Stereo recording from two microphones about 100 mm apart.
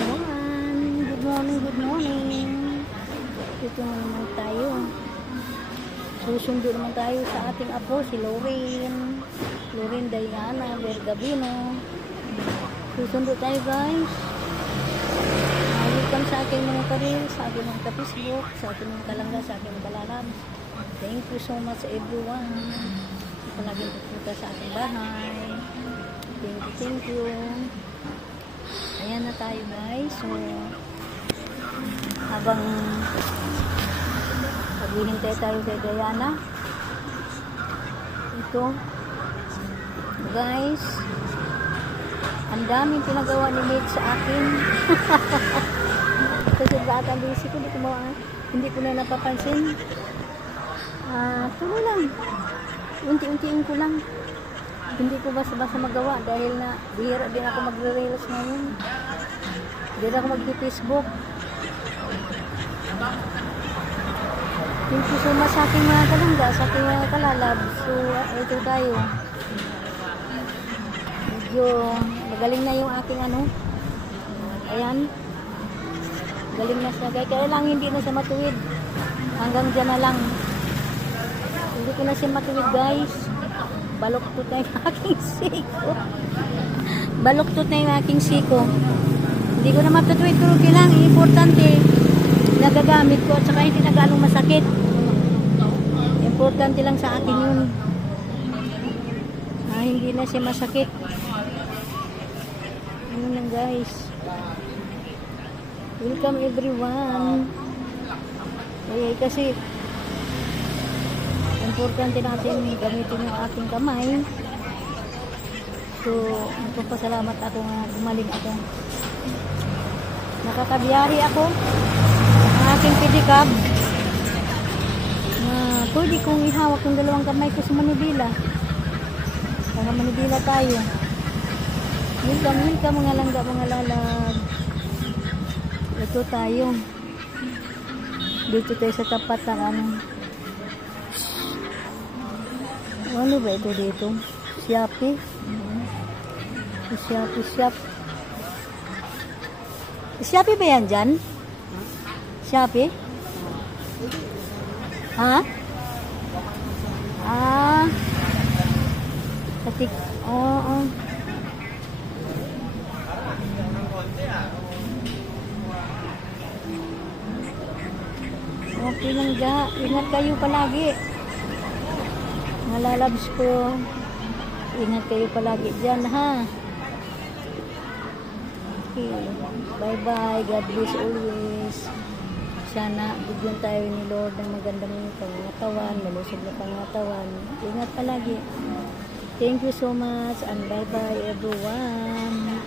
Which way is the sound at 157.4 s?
25° left (ahead or behind).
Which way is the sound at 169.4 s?
5° left (ahead or behind).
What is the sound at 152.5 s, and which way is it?
Speech, 20° left (ahead or behind).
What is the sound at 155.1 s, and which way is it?
Speech, 25° left (ahead or behind).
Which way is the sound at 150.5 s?
30° left (ahead or behind).